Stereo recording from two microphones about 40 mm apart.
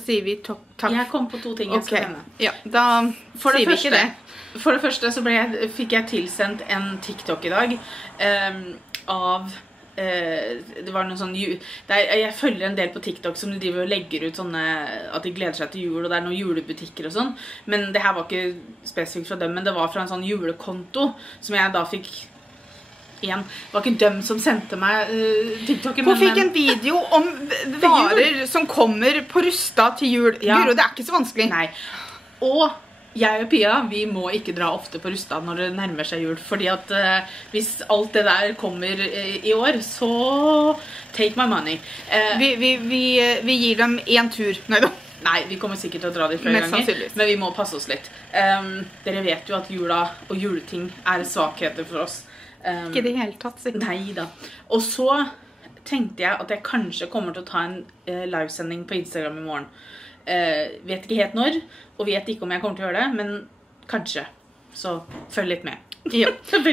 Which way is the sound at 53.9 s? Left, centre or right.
Centre.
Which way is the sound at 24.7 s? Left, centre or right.
Left.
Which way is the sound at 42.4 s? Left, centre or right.
Centre.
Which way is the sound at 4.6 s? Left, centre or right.
Centre.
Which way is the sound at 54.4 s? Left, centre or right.
Centre.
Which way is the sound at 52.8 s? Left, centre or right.
Centre.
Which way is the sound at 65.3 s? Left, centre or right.
Centre.